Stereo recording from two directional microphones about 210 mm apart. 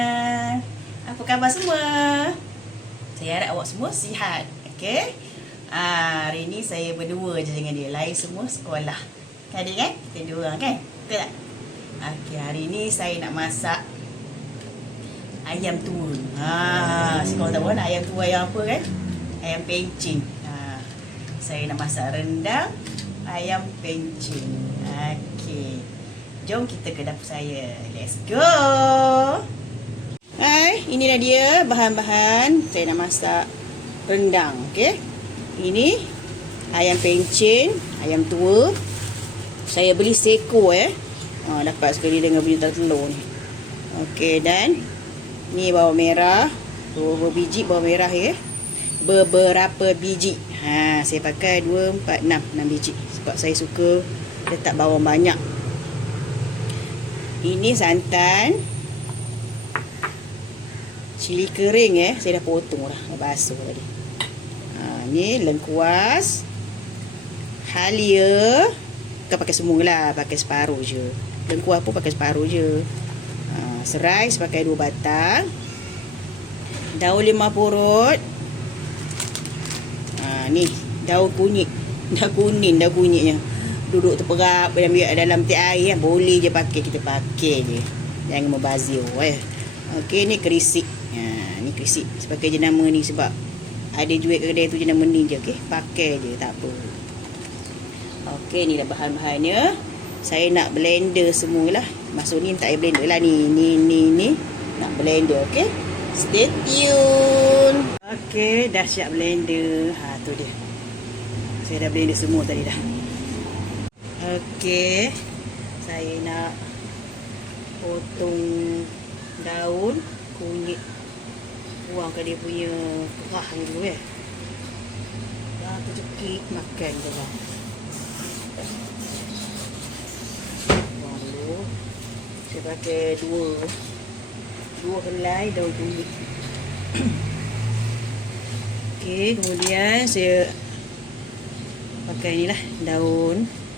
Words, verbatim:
Apa khabar semua? Saya harap awak semua sihat. Okey. Ah, hari ni saya berdua je dengan dia. Lain semua sekolah. Adik kan? Kita dua orang kan? Betul tak? Okey, hari ni saya nak masak ayam tua. Ha, sekolah tahu kan ayam tua ayam apa kan? Ayam pencin. Ha, saya nak masak rendang ayam pencin. Okey. Jom kita ke dapur saya. Let's go. Hai, inilah dia bahan-bahan saya nak masak rendang. Okey. Ini ayam pencin, ayam tua. Saya beli seko eh. Ha, dapat sekali dengan bunyi telur ni. Okey, dan ni bawang merah. Dua biji bawang merah ya. Beberapa biji. Ha, saya pakai dua, empat, enam, enam biji sebab saya suka letak bawang banyak. Ini santan. Cili kering eh, saya dah potong dah, dah basuh tadi. Ha, ni lengkuas, halia, bukan pakai semualah, pakai separuh je. Lengkuas pun pakai separuh je. Ha, serai pakai dua batang, daun lima purut. Ha, ni daun kunyit, daun kuning, daun kunyitnya duduk terperap dalam dalam teh air, boleh je pakai, kita pakai je, jangan membazir eh. Okey, ni kerisik. Ha, ni kerisik. Sepakai jenama ni sebab ada jual kedai tu jenama ni je. Okey, pakai je, tak apa. Okey, ni dah bahan-bahannya. Saya nak blender semualah. Maksud ni tak payah blender lah ni. Ni ni ni nak blender, okey. Stay tune. Okey, dah siap blender. Ha, tu dia. Saya dah blender semua tadi dah. Okey. Saya nak potong daun kunyit, buangkan dia punya kerah ni dulu eh. Dah tercekik makan je lah. Buang dulu. Saya pakai dua dua helai daun kunyit. Okey, kemudian saya pakai ni lah daun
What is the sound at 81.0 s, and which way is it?
Speech, 35° left (ahead or behind).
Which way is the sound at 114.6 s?
50° left (ahead or behind).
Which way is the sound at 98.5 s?
25° left (ahead or behind).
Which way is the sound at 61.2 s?
30° left (ahead or behind).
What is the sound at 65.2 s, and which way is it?
Speech, 30° left (ahead or behind).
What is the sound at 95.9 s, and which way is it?
Speech, 35° left (ahead or behind).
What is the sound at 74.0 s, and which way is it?
Speech, 35° left (ahead or behind).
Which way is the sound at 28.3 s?
Centre (ahead or behind).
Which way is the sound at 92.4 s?
35° left (ahead or behind).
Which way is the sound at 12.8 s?
Centre (ahead or behind).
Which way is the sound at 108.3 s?
10° left (ahead or behind).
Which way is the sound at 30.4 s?
25° left (ahead or behind).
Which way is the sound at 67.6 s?
35° left (ahead or behind).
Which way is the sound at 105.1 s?
25° left (ahead or behind).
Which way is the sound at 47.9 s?
30° left (ahead or behind).